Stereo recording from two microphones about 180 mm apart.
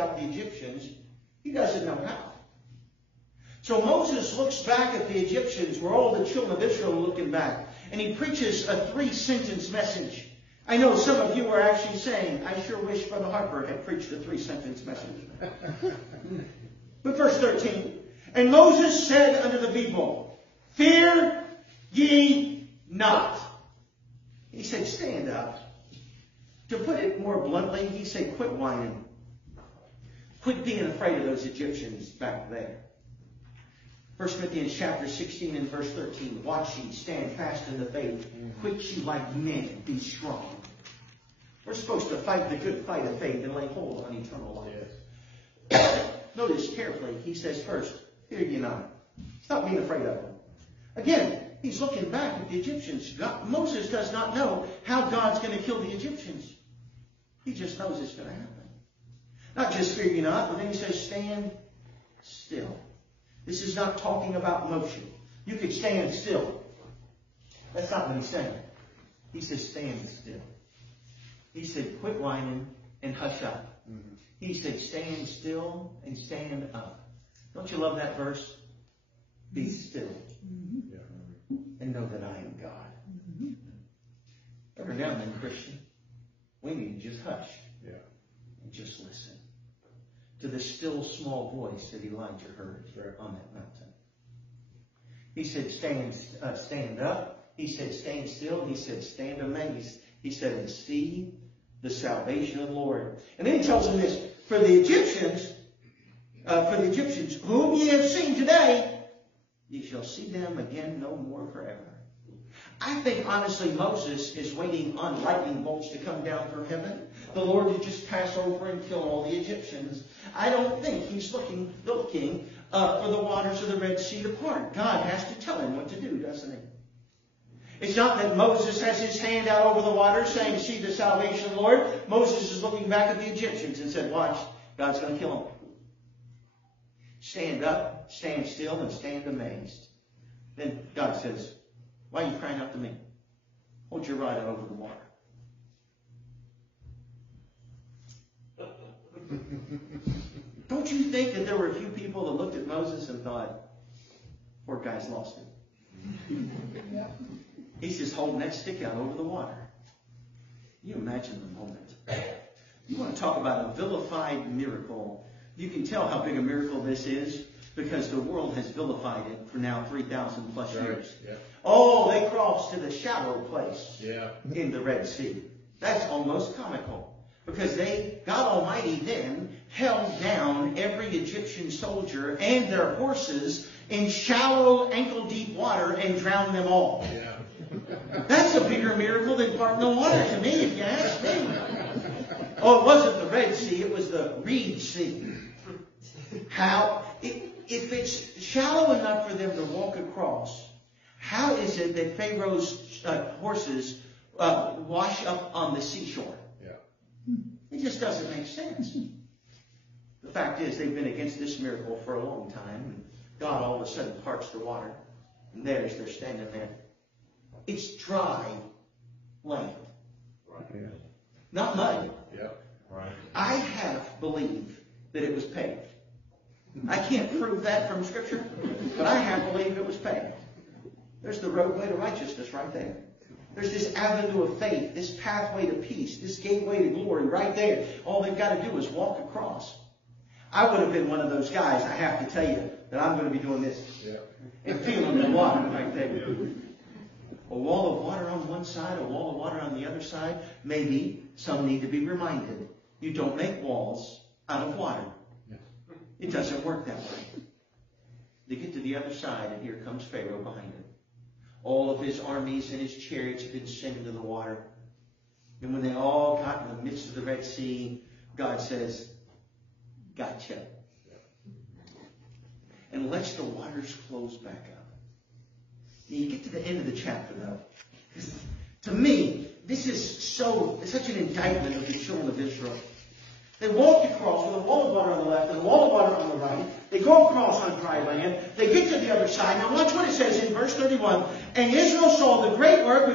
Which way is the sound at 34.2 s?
Centre (ahead or behind).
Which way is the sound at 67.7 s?
10° right (ahead or behind).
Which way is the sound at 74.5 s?
10° right (ahead or behind).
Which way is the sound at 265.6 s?
Centre (ahead or behind).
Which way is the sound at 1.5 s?
Centre (ahead or behind).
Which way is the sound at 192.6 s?
Centre (ahead or behind).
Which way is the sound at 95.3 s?
10° right (ahead or behind).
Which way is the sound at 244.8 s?
Centre (ahead or behind).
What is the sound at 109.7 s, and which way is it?
A man's voice, centre (ahead or behind).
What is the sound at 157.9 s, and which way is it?
A man's voice, centre (ahead or behind).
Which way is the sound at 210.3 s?
Centre (ahead or behind).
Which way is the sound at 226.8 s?
Centre (ahead or behind).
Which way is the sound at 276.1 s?
Centre (ahead or behind).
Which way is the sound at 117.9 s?
Centre (ahead or behind).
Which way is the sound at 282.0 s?
Centre (ahead or behind).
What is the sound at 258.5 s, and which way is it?
A man's voice, centre (ahead or behind).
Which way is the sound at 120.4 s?
Centre (ahead or behind).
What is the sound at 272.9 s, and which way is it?
A woman's voice, centre (ahead or behind).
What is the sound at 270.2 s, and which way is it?
A man's voice, centre (ahead or behind).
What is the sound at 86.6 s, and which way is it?
A man's voice, 10° right (ahead or behind).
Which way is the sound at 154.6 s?
Centre (ahead or behind).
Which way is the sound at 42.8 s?
5° left (ahead or behind).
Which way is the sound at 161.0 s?
Centre (ahead or behind).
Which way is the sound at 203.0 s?
Centre (ahead or behind).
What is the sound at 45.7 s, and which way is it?
A woman's voice, centre (ahead or behind).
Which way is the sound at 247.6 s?
Centre (ahead or behind).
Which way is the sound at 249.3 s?
Centre (ahead or behind).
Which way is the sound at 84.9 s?
10° right (ahead or behind).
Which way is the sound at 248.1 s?
Centre (ahead or behind).